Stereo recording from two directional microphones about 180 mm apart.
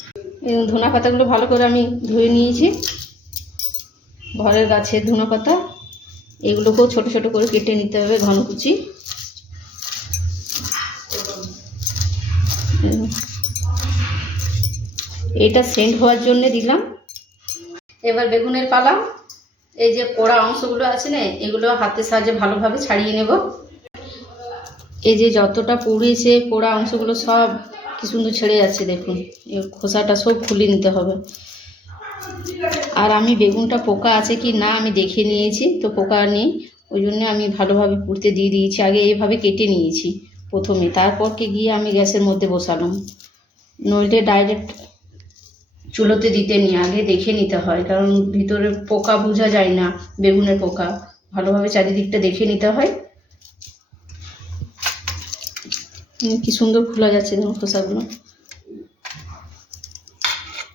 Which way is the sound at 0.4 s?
40° left (ahead or behind).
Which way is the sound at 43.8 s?
25° left (ahead or behind).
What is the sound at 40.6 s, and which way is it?
A woman's voice, 25° left (ahead or behind).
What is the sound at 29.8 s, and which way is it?
A woman's voice, 25° left (ahead or behind).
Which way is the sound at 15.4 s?
40° left (ahead or behind).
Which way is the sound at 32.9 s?
25° left (ahead or behind).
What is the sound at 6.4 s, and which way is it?
A woman's voice, 40° left (ahead or behind).